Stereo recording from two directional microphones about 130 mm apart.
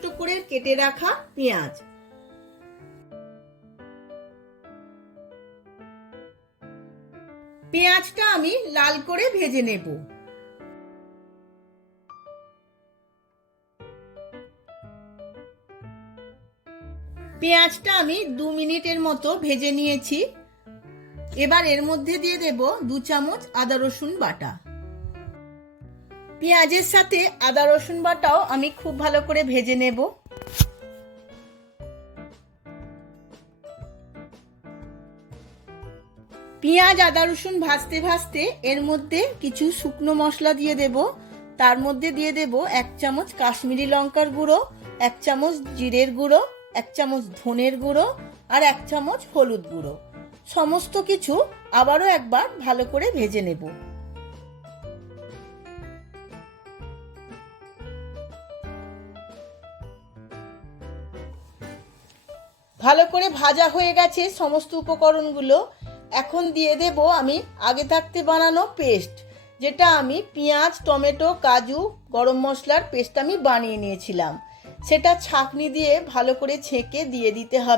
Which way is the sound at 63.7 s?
25° left (ahead or behind).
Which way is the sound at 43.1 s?
90° right.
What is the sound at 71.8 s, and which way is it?
Speech, 30° left (ahead or behind).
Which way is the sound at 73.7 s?
50° left (ahead or behind).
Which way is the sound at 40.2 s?
90° right.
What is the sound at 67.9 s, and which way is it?
Speech, 30° left (ahead or behind).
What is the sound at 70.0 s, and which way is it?
Speech, 40° left (ahead or behind).